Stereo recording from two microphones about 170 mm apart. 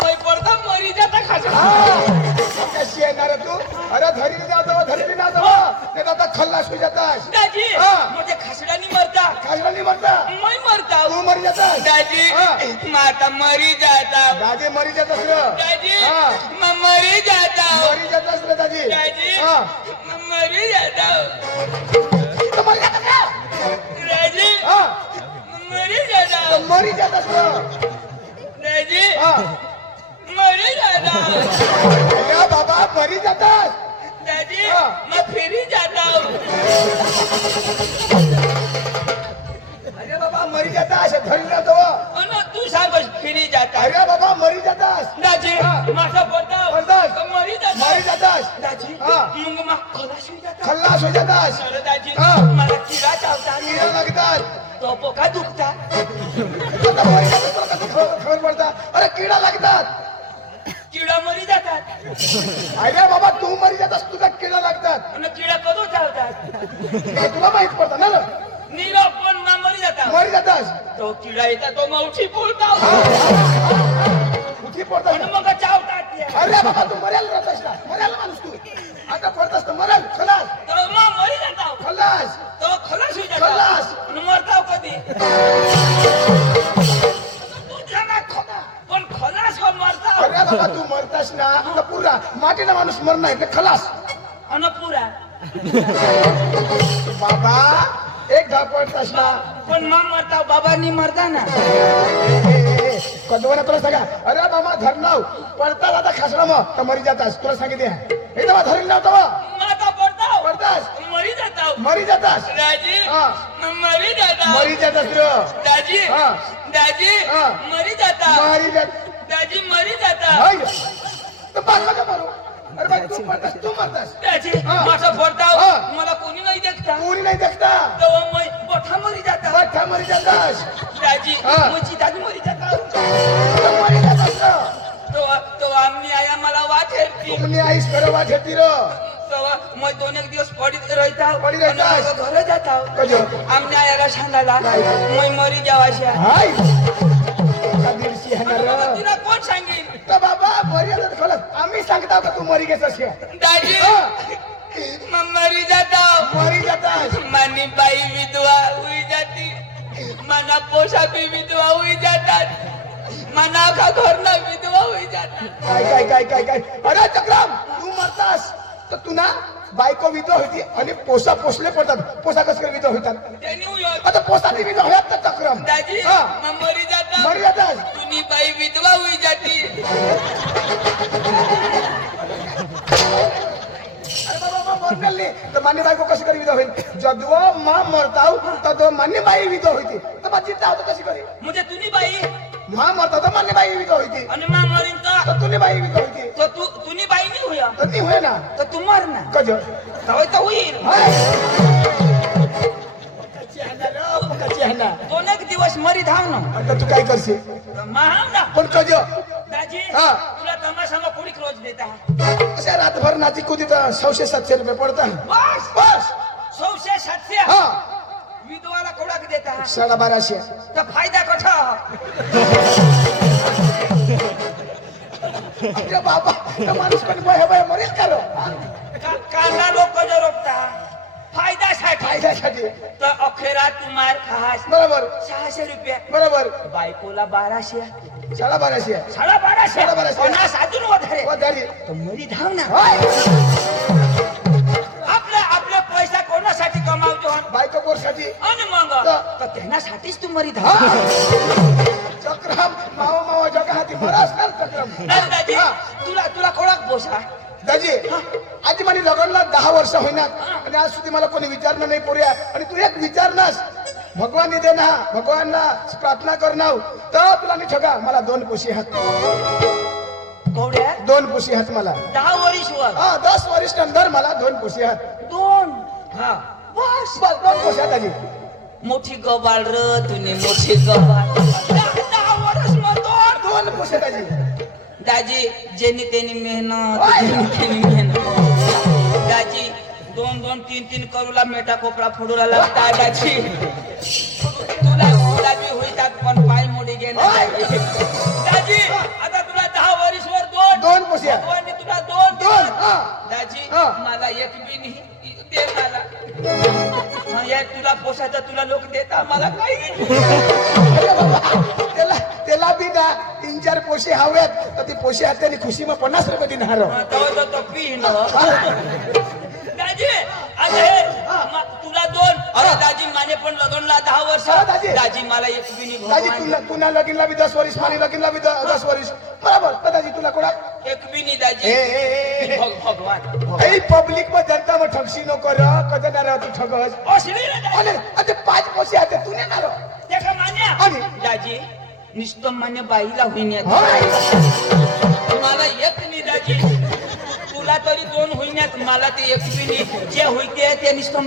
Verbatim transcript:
प्रथम मरीजाचा खासा कशी येणार तू अरे धरी ना जावा धरी ना जावा ते आता खल्लास हो जातास दाजी मुझे खासडानी मरता खासडानी मरता मैं मरता तू मरी जातास दाजी माता मरी जाता दादी मरी जातास रे दाजी मैं मरी जाता मरी जातास रे दादी दाजी मैं मरी जाता तो मरी जाता दादी हां मरी जाता तो मरी जातास रे दादी हां मरी जाता क्या बाबा मरी जातास दादी मैं फिरी जाता हूँ अरे बाबा मरी जातास धरी ना तो अन तू सांगस फिरी जाता अरे बाबा मरी जातास दादी माझा बोलता बोलतास मरी जातास मरी जातास दादी मग मा खलास हो जाता खलास हो जातास अरे दादी मला किडा चावता किडा लागतात तो पोका दुखता आता मरी जातास खबर पडता अरे किडा लागतात किडा मरी जातात अरे बाबा तू मरी जातास तुझा किडा लागतात आणि किडा कਦੋਂ चावतात तुला माहित पडतं ना नीरो पण ना मरी जातात मरी जातास तो किडा येता तो मग उठी पडता उठी पडता आणि मग चावतात अरे बाबा तू मरेल राहतस का मरेल माणूस तू आता पडतास तर मरेल खलास तो मग मरी जाताव खलास तो खलास हो जातात खलास आणि मरताव कधी पण खलास हो मरता अरे बाबा तू मरतास ना तर पुरा माटीना माणूस मरना એટલે खलास अन पुरा बाबा एक धापडतास ना पण मग मरता बाबा नी मरता ना कदवना तुला सांगा अरे बाबा धरनाव पडता आता खासला मग तर मरी जातास तुला सांगितले एकदम धरून लावतो माता पडता पडतास मरी जाता मरी जातास दादी हां मरी जाता मरी जातास रे दादी हां दादी मरी जाता मरी जाता दादी मरी जाता तो पाला का मारो अरे भाई तू पडतास तू मरतास दादी माझा पडताव मला कोणी नाही देखता कोणी नाही देखता तो मैं पठा मरी जाता पठा मरी जातास दादी मुची दादी मरी जाता मरी जातास तो तो आम्ही आया मला वाटेरती तुम्ही आईस करे वाटेरती रो तो मैं दोन एक दिवस पडीत रहता पडी रहता घर जाता कजो आम्ही आयाला सांगाला मैं मरी जावाशा हाय कदीरशी हनर तुला कोण सांगेल तो बाबा मरी जात खलस आम्ही सांगता का तू मरी गेसस दादी मैं मरी जाता मरी जाता मानी बाई विधवा हुई जाती मना पोषा भी विधवा हुई जाता मना का घर ना विधवा हुई जाता काय काय काय काय काय अरे चक्रम तू मरतास तर तू ना बायको विधवा होती आणि पोसा पोसले पडतात पोसा कस कर विधवा होतात आता पोसाची विधवा होतात तर चक्रम दादी मैं मरी जाता मरी जातास तुनी बाई विधवा हुई जाती मानी बाई को कशी करी विदा होईल जदुओ मां मरताऊ तदो मानी बाई विदा होईती तो माझी चिंता होत कशी करी म्हणजे तुनी बाई मां मरता तो मानी बाई विदा होईती आणि मां मरिन तो तुनी बाई विदा होईती तो तू तुनी बाई नहीं होया तो नहीं होय ना तो तू मर ना कजो तवय तो होईल कच्ची आहे ना दोन एक दिवस मरी धाव ना आता तू काय करशील महाम ना पण कजो दाजी हां तुला तमाशा में कोणी रोज देता है असे रात भर नाची कूदी तो सौ से सात सौ रुपए पड़ता है बस बस सौ से सात सौ हां विधवाला कोड़ा के देता है साढ़े बारह सौ तो फायदा कठा अरे बाबा तो माणूस पण भय भय मरेल करो काला लोक कजो रोकता फायदा साठी फायदा साठी तो अखेरा तू मार खास बरोबर सहाशे रुपये बरोबर बायकोला बाराशे साडा बाराशे साडा बाराशे साडा बाराशे पन्नास अजून वधारे वधारे तो मरी धाव ना आपले आपले पैसा कोणासाठी कमावतो बायको कोणासाठी आणि मग तर त्याच्यासाठीच तू मरी धाव चक्रम मावा मावा जगा हाती बरास कर चक्रम दादाजी तुला तुला कोणाक बोसा दाजी आजी माझी लग्नला दहा वर्ष होईनात आणि आज सुधी मला कोणी विचारणार नाही पोऱ्या आणि तू एक विचारनास भगवान दे ना भगवान ना प्रार्थना करना तर तुला नाही ठगा मला दोन पोशी हात कोड्या दोन पोशी हात मला दहा वर्ष वर हां दस वर्ष नंतर मला दोन पोशी हात दोन हां बस बस दोन पोशी हात दाजी मोठी गबाळ र तुने मोठी गबाळ दहा वर्ष मध्ये दोन पोशी दाजी दाजी जेनी तेनी मेहनत जेनी तेनी मेहनत दाजी दोन दोन तीन तीन करूला मेटा कोपरा फोडूला लागता दाजी तुला तुला बी होईतात पण पाय मोडी घेणार दाजी आता तुला दहा वर्षवर दोन दोन पोसिया आणि तुला दोन दोन दाजी मला एक बी नाही दे मला या तुला पोसायचा तुला लोक देता मला काही त्याला त्याला बी ना तीन चार पोशे हव्यात तर ती पोशे हाताने खुशी मग पन्नास रुपये देणार तो तो पीन दाजी अरे तुला दोन अरे दाजी माने पण लग्नला दहा वर्ष दाजी मला एक बी नाही दाजी तुला तुला लगीनला बी दस वर्ष माने लगीनला बी दस वर्ष बरोबर दाजी तुला कोणा एक बी नाही दाजी भगवान ए पब्लिक में जनता में ठगशी नो कर कदे ना तू ठगस असली रे अरे अरे पाच पोशे आते तू नाही मारो देखा मान्या दाजी निष्ठम मान्य बाईला होईन्यात मला एक नाही दाजी तुला तरी दोन होईन्यात मला ते एक बी नाही जे होईते ते निष्ठम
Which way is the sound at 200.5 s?
45° right (ahead or behind).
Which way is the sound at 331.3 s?
45° right (ahead or behind).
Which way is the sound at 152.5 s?
30° left (ahead or behind).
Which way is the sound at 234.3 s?
30° left (ahead or behind).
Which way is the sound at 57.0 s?
35° left (ahead or behind).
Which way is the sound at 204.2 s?
45° left (ahead or behind).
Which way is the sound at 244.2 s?
30° left (ahead or behind).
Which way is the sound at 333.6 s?
45° right (ahead or behind).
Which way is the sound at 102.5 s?
35° left (ahead or behind).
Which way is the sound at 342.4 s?
30° left (ahead or behind).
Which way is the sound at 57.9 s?
45° right (ahead or behind).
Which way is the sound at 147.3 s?
35° left (ahead or behind).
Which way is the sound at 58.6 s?
40° left (ahead or behind).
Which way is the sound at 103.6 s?
30° left (ahead or behind).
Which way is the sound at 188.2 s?
35° left (ahead or behind).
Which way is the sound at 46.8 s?
35° left (ahead or behind).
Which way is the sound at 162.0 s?
30° left (ahead or behind).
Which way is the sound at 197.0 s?
45° right (ahead or behind).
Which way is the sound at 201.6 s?
35° left (ahead or behind).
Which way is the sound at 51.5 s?
45° right (ahead or behind).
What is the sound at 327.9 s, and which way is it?
Music, 45° right (ahead or behind).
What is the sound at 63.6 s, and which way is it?
Speech, 30° left (ahead or behind).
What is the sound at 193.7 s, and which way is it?
Speech, 30° left (ahead or behind).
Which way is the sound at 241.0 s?
45° right (ahead or behind).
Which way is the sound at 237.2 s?
30° left (ahead or behind).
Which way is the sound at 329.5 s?
35° left (ahead or behind).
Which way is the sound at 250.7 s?
45° right (ahead or behind).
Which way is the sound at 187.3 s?
35° left (ahead or behind).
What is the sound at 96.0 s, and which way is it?
A man's voice, 30° left (ahead or behind).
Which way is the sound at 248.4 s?
30° left (ahead or behind).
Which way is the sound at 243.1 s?
45° right (ahead or behind).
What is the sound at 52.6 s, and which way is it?
Music, 45° right (ahead or behind).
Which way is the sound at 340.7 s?
30° left (ahead or behind).